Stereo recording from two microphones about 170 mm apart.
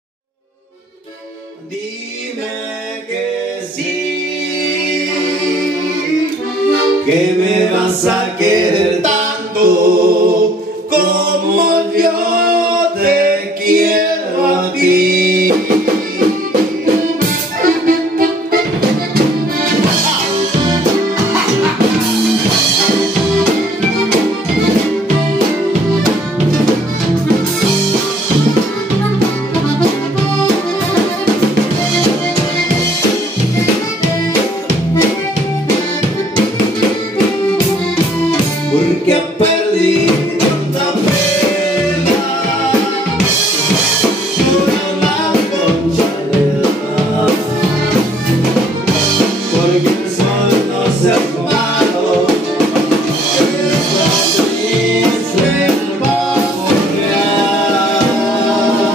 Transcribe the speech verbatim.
Dime que sí, que me vas a querer tanto como yo te quiero a ti. Porque he perdido tanta pena, lloro la concha de la, porque el sol no se apagó, que es el pavo real.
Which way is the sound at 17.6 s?
55° right (ahead or behind).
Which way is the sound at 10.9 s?
60° right (ahead or behind).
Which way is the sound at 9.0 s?
50° right (ahead or behind).